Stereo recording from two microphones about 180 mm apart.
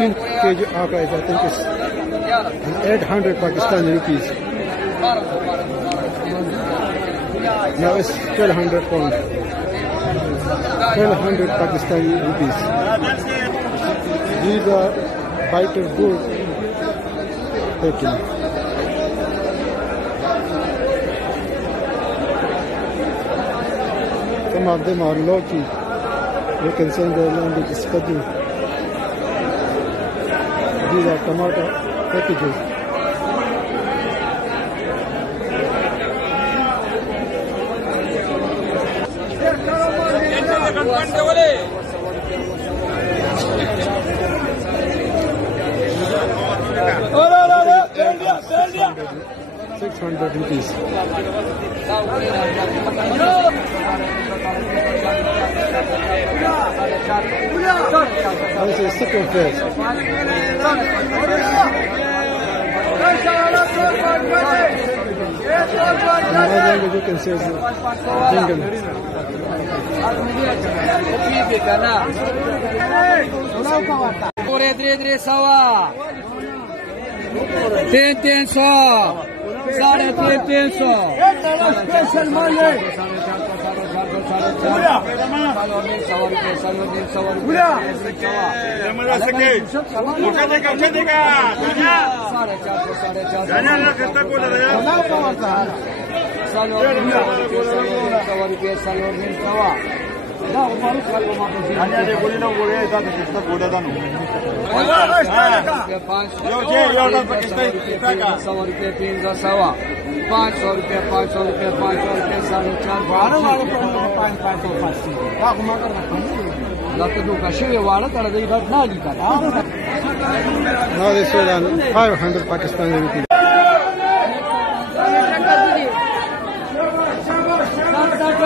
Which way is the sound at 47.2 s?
25° left (ahead or behind).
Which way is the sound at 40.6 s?
Centre (ahead or behind).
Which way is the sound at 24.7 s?
Centre (ahead or behind).